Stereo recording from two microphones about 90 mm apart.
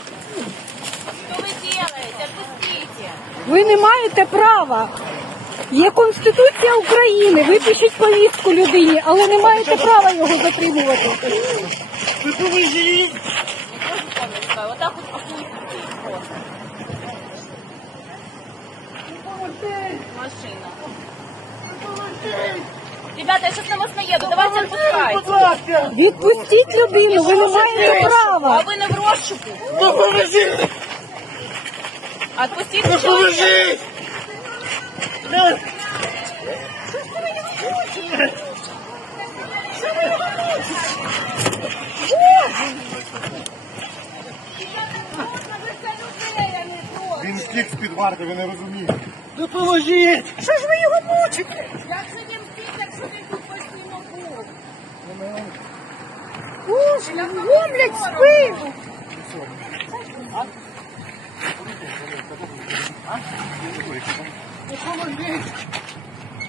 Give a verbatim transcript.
Що ви робите? Отпустите. Ви не маєте права. Є Конституція України, випишіть повістку людині, але не маєте права його затримувати. Ви повинні. Отак от просто. Машина. Ребята, я сейчас на вас наеду, давайте отпускайте. Відпустіть людину, ви не маєте права. А ви не в розшуку. Допоможіть! Отпустіть человека. Він втік з-під варти, ви не розумієте. Допоможіть! Що ж ви його мучите? Як же він втік, якщо він тут постійно був? Боже, ломлять спину! Допоможіть!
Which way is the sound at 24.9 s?
Centre (ahead or behind).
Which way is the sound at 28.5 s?
5° right (ahead or behind).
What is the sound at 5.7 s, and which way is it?
Speech, 20° right (ahead or behind).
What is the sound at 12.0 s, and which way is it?
Boat, 60° right (ahead or behind).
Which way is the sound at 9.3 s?
15° right (ahead or behind).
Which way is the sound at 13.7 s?
15° right (ahead or behind).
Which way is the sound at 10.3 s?
60° right (ahead or behind).